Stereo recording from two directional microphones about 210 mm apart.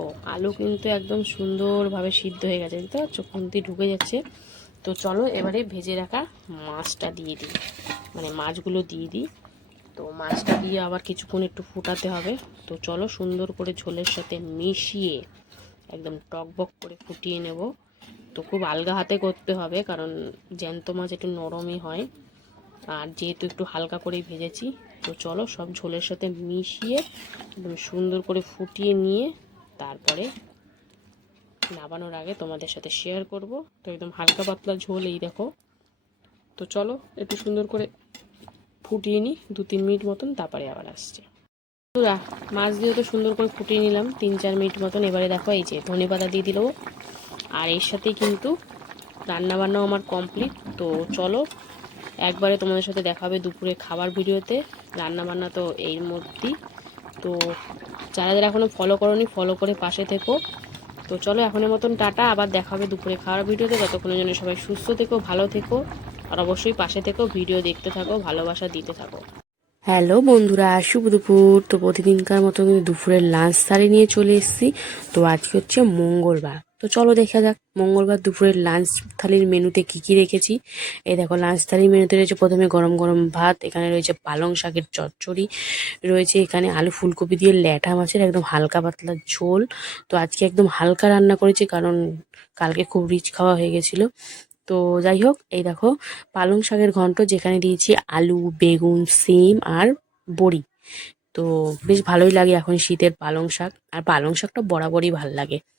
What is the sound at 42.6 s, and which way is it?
Speech, 15° left (ahead or behind).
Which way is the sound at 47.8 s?
15° left (ahead or behind).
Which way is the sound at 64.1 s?
10° left (ahead or behind).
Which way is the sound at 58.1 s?
20° left (ahead or behind).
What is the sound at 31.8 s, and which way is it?
Speech, 15° left (ahead or behind).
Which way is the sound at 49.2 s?
10° left (ahead or behind).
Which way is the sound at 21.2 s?
10° left (ahead or behind).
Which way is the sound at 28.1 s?
10° left (ahead or behind).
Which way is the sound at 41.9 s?
15° left (ahead or behind).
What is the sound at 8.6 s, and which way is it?
Speech, 10° left (ahead or behind).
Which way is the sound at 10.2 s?
15° left (ahead or behind).